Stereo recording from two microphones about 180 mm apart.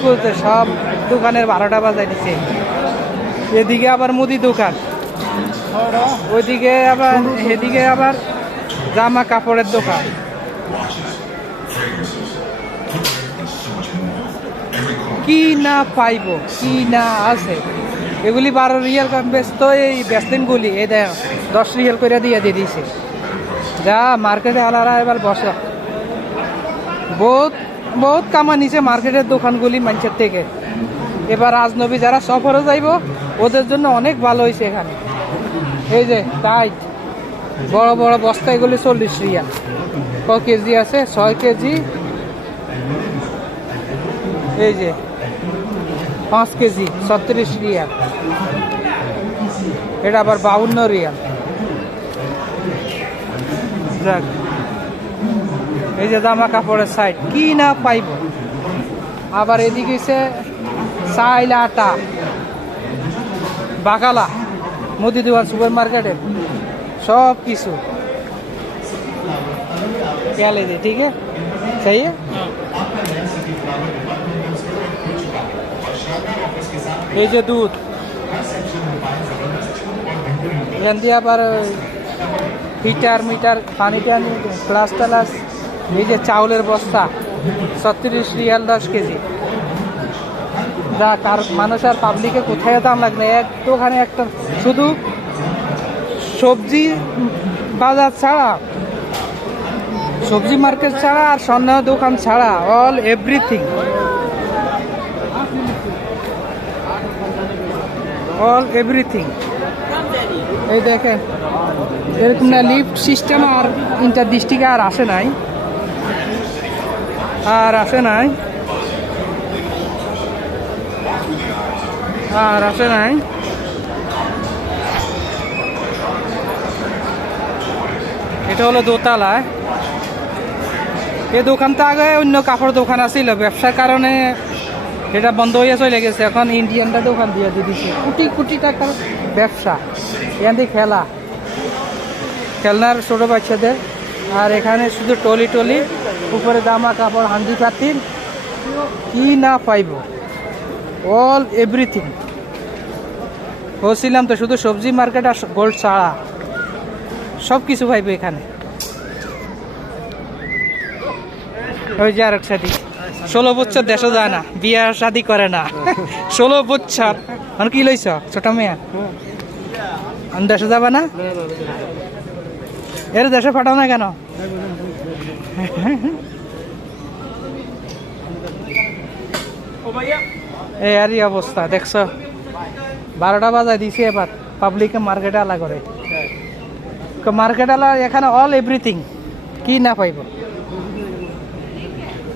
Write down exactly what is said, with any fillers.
বলতে সব দোকানের বারোটা বাজায় দিচ্ছে। এদিকে আবার মুদি দোকান, ওইদিকে আবার এদিকে আবার জামা কাপড়ের দোকান। কি না পাইব, কি না আছে, এগুলি বারো রিয়াল ব্যস্ত। এই বেসলিনগুলি এই দেখ দশ রিয়াল করে দিয়ে দিয়ে দিয়েছে। যা মার্কেটে আলারা এবার বসা বহুত বহুত কামা নিছে মার্কেটের দোকানগুলি মানুষের থেকে। এবার আজনবী যারা সফরে যাইব ওদের জন্য অনেক ভালো হয়েছে এখানে। এই যে টাইট বড় বড় বস্তা, এগুলি চল্লিশ রিয়াল। ক কেজি আছে? ছয় কেজি। এই যে পাঁচ কেজি ছত্রিশ রিয়াল, এটা আবার বাউন্ন রিয়াল। যাক, এই যে জামা কাপড়ের সাইড কি না পাইব। আবার এদিকে হচ্ছে চাইল, আটা, বাকালা, মুদি দোকান, সুপার মার্কেটের সব কিছু। क्या ले दे? ठीक है, सही है। এই যে দুধ, এখান দিয়ে আবার হিটার মিটার পানি টানি প্লাস টালাস। এই যে চাউলের বস্তা ছত্রিশ রিয়াল দশ কেজি। যা কার মানুষ আর পাবলিকে কোথায় দাম লাগবে। এক দোকানে একটা শুধু সবজি বাজার ছাড়া, সবজি মার্কেট ছাড়া আর স্বর্ণ দোকান ছাড়া অল এভরিথিং, অল এভরিথিং। এই দেখেন এরকম না লিফট সিস্টেম আর ইন্টার ডিস্ট্রিক্টে আর আসে নাই, আর আসে নাই, আর আসে নাই। এটা হলো দোতলায়। এই দোকানটা আগে অন্য কাপড় দোকান আছিল, ব্যবসার কারণে এটা বন্ধ হয়ে চলে গেছে। এখন ইন্ডিয়ানটা দোকান দিয়ে দিয়েছে। কোটি কোটি টাকার ব্যবসা। এখান থেকে খেলা, খেলনার ছোটো বাচ্চাদের। আর এখানে শুধু টলি টলি, উপরে জামা কাপড়, হান্ডি পাতিল, কি না পাইব, অল এভরিথিং। বলছিলাম তো শুধু সবজি মার্কেট আর গোল্ড ছাড়া সব কিছু পাইব এখানে। ওই যে আরেক সাথী ষোলো বছর দেশও যায় না, বিয়া শাদি করে না। ষোলো বছর মানে কি লইছ ছোট মেয়া? আমি দেশে যাবা না? এর দেশে পাঠাও না কেন? এই আরই অবস্থা দেখছ। বারোটা বাজায় দিছে এবার পাবলিকে মার্কেটে আলা করে। মার্কেট আলা এখানে অল এভরিথিং, কি না পাইব।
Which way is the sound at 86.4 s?
10° left (ahead or behind).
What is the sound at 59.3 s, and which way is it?
Speech, centre (ahead or behind).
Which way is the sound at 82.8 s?
20° left (ahead or behind).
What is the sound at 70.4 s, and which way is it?
Speech, 35° left (ahead or behind).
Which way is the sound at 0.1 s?
Centre (ahead or behind).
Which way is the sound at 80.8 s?
30° left (ahead or behind).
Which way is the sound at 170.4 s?
20° left (ahead or behind).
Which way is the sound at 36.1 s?
35° left (ahead or behind).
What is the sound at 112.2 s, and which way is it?
Speech, 25° right (ahead or behind).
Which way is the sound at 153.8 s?
5° right (ahead or behind).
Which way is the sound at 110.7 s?
25° right (ahead or behind).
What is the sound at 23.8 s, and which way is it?
Speech, 5° left (ahead or behind).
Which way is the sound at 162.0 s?
10° left (ahead or behind).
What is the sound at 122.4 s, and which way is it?
A woman's voice, 10° right (ahead or behind).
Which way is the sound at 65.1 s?
10° left (ahead or behind).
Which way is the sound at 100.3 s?
15° left (ahead or behind).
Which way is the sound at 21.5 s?
10° right (ahead or behind).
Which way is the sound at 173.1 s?
15° left (ahead or behind).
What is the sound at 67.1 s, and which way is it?
A man's voice, 15° left (ahead or behind).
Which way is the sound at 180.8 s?
10° left (ahead or behind).